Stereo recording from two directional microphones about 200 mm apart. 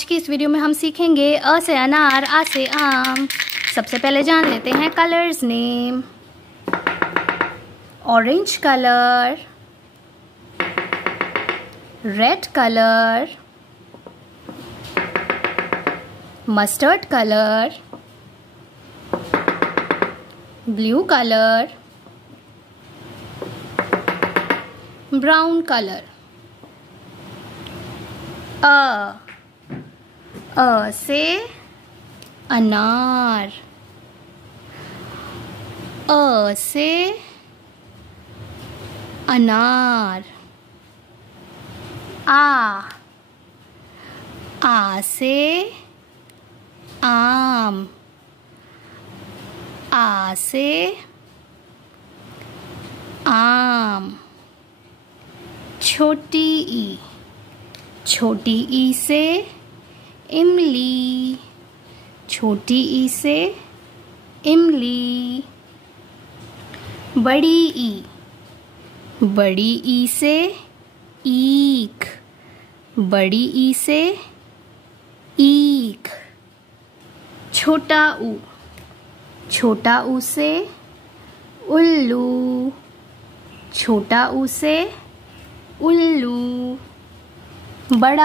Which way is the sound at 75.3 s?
50° right (ahead or behind).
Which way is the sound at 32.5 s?
25° right (ahead or behind).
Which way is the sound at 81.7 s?
15° right (ahead or behind).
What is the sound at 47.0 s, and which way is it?
Speech, 40° right (ahead or behind).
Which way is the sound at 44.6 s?
40° right (ahead or behind).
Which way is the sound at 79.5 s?
15° right (ahead or behind).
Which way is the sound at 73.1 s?
45° right (ahead or behind).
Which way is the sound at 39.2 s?
45° right (ahead or behind).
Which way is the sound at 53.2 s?
40° right (ahead or behind).